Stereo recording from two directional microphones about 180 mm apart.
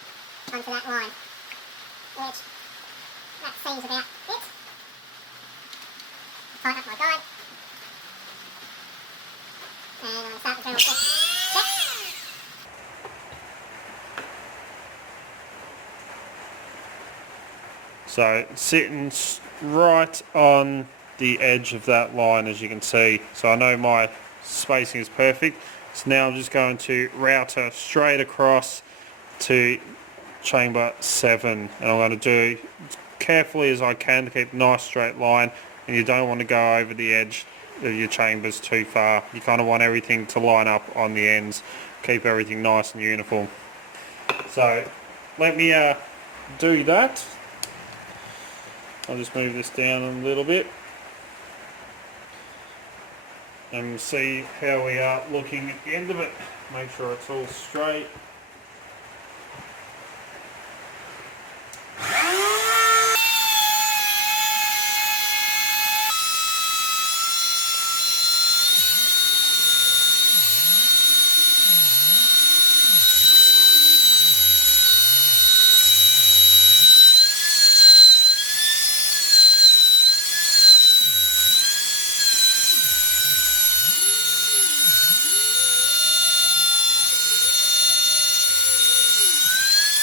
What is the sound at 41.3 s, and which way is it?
Speech, 45° right (ahead or behind).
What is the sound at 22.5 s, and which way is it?
Speech, 35° right (ahead or behind).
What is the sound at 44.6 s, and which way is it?
Speech, 50° right (ahead or behind).